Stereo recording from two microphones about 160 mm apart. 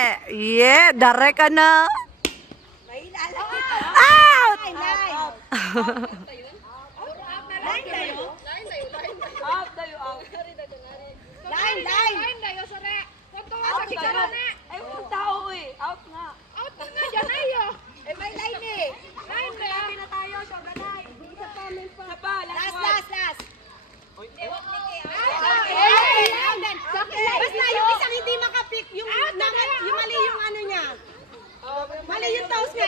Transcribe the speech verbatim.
Yeah, dare ka na. Out! Line, line. Line dayo sore. Konto nga sa kikaro na. Ay, tao uy. Out nga. Out nga dyan ayo. Eh, may line eh. Line ba? Line na tayo. Shoga line. Sa comment pa. Sapa, last, last, last. Hindi, wag niki. Basta yung isang hindi makapik. Yung mali yung ano niya. Mali yung toast niya.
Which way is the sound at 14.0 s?
55° left (ahead or behind).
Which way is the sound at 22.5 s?
55° left (ahead or behind).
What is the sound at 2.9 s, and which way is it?
Children playing, 55° left (ahead or behind).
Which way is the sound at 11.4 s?
55° left (ahead or behind).